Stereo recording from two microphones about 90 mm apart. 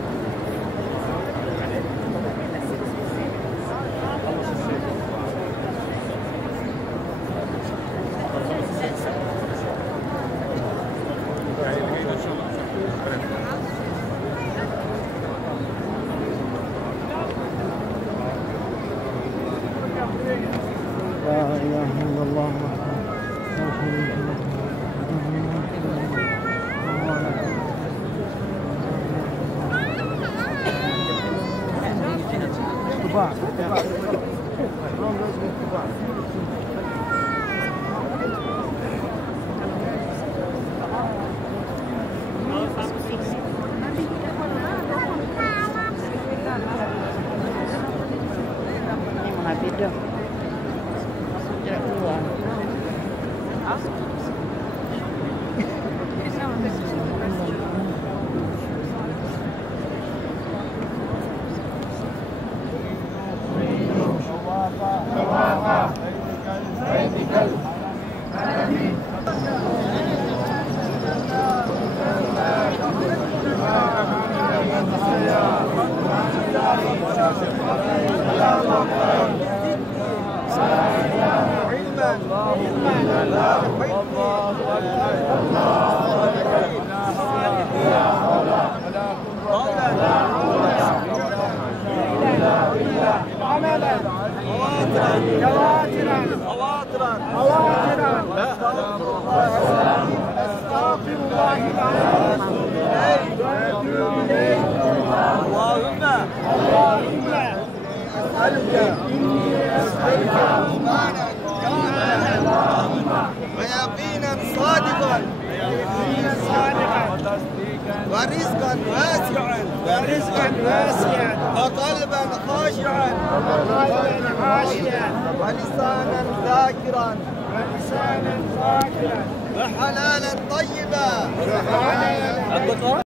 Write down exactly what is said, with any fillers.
Video sudah keluar. ويقينا صادقا ورزقا واسعا ورزقا واسعا وقلبا خاشعا وقلبا خاشعا ولسانا ذاكرا ولسانا ذاكرا وحلالا طيبا.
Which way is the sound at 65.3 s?
5° right (ahead or behind).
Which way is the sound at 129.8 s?
10° left (ahead or behind).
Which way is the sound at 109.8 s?
20° left (ahead or behind).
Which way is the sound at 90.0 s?
20° right (ahead or behind).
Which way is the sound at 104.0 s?
15° left (ahead or behind).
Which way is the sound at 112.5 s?
35° right (ahead or behind).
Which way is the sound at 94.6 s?
5° right (ahead or behind).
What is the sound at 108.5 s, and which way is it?
Speech, 30° right (ahead or behind).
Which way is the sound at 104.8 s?
20° right (ahead or behind).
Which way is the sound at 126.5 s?
Centre (ahead or behind).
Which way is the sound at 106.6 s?
20° right (ahead or behind).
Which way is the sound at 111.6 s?
5° right (ahead or behind).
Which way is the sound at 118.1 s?
Centre (ahead or behind).